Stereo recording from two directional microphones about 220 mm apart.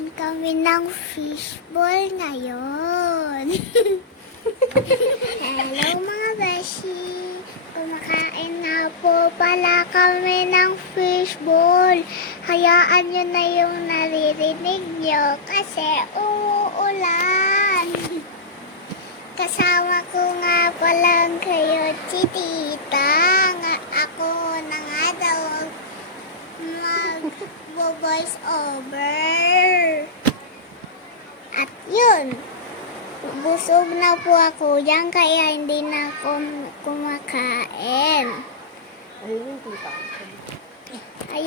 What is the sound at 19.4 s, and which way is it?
Child singing, 45° left (ahead or behind).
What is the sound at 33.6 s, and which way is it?
A child's voice, 35° left (ahead or behind).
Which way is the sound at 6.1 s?
45° left (ahead or behind).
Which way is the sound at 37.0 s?
45° left (ahead or behind).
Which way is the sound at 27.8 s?
45° left (ahead or behind).